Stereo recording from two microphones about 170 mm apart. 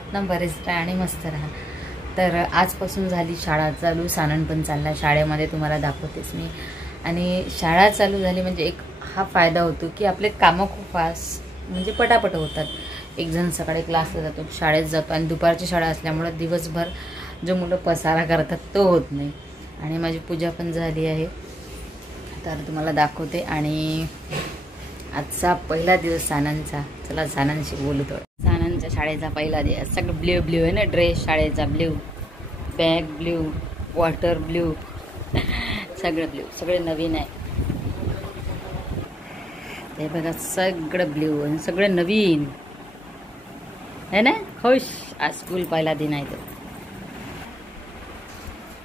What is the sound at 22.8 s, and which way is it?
Speech, 5° right (ahead or behind).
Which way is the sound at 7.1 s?
5° right (ahead or behind).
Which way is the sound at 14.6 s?
10° right (ahead or behind).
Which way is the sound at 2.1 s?
Centre (ahead or behind).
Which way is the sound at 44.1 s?
5° left (ahead or behind).